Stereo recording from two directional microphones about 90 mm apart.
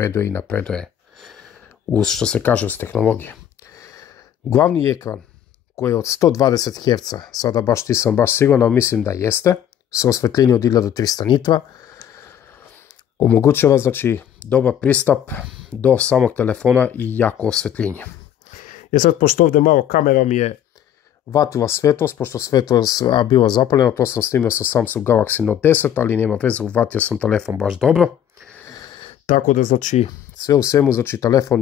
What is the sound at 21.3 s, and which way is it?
Speech, 40° left (ahead or behind).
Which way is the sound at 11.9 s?
35° left (ahead or behind).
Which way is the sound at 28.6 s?
45° left (ahead or behind).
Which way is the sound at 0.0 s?
30° left (ahead or behind).